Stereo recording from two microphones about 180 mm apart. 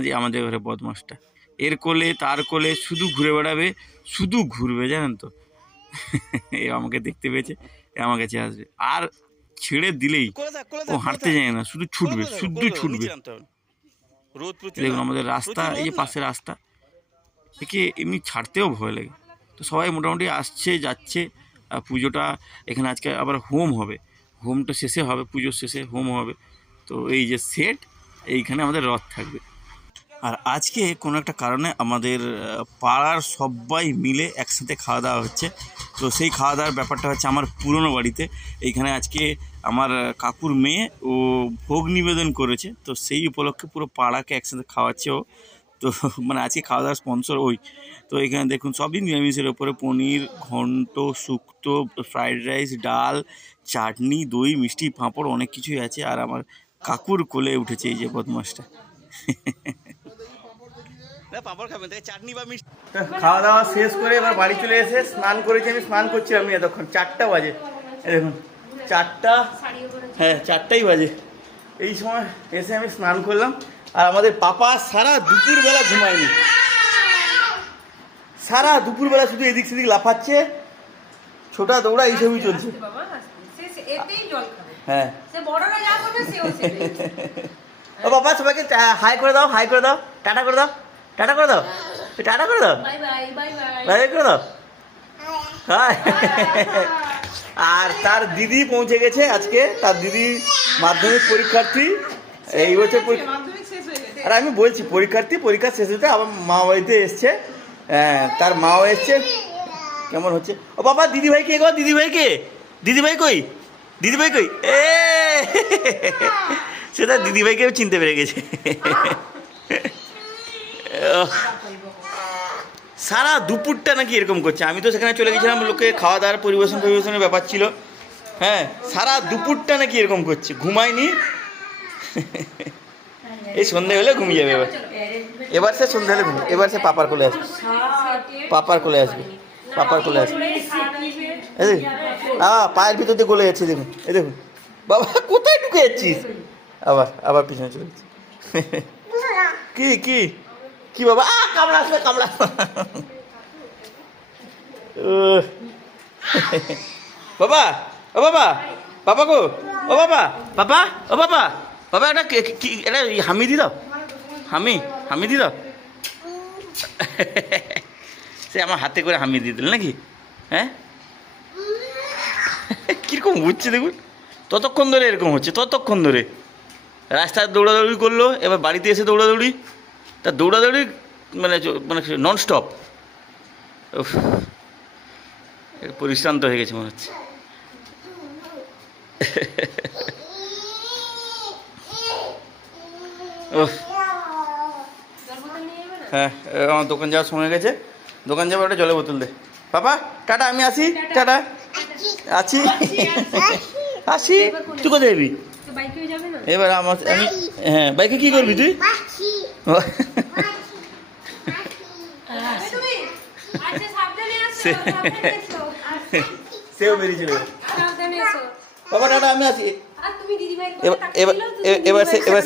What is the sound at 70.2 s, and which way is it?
A man's voice, 40° right (ahead or behind).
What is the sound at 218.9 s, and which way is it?
Speech, 30° right (ahead or behind).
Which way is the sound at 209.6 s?
20° right (ahead or behind).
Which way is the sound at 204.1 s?
25° right (ahead or behind).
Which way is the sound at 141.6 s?
20° right (ahead or behind).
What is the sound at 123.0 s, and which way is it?
Speech, centre (ahead or behind).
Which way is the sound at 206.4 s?
20° right (ahead or behind).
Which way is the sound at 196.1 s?
5° right (ahead or behind).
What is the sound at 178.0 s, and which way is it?
Speech, centre (ahead or behind).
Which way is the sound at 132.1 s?
5° right (ahead or behind).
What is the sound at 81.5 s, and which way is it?
A man's voice, 15° right (ahead or behind).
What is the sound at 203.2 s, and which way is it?
Speech, 5° right (ahead or behind).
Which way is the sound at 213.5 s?
5° right (ahead or behind).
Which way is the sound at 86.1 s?
20° right (ahead or behind).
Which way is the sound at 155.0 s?
25° right (ahead or behind).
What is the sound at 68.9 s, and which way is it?
A man's voice, 15° right (ahead or behind).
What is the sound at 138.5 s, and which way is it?
Speech, 25° right (ahead or behind).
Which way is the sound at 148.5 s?
10° right (ahead or behind).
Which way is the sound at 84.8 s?
15° right (ahead or behind).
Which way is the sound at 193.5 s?
Centre (ahead or behind).